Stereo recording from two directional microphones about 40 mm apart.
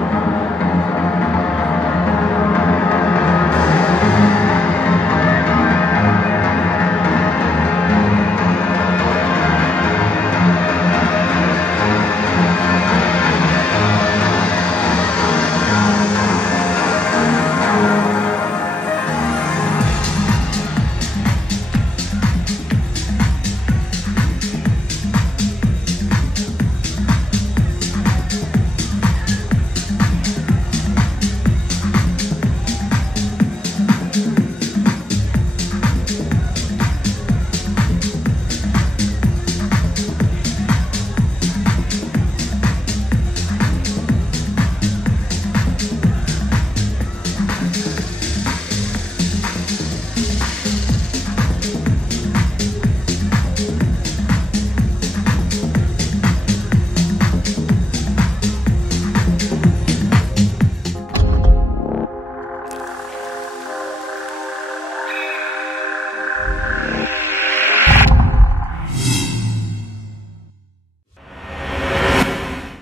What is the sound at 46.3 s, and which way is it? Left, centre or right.
Music, left.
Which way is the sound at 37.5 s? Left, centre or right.
Left.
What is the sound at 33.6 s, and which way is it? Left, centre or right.
Music, left.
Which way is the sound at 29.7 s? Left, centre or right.
Left.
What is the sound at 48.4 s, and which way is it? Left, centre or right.
Music, left.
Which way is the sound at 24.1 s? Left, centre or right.
Left.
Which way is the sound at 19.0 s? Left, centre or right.
Left.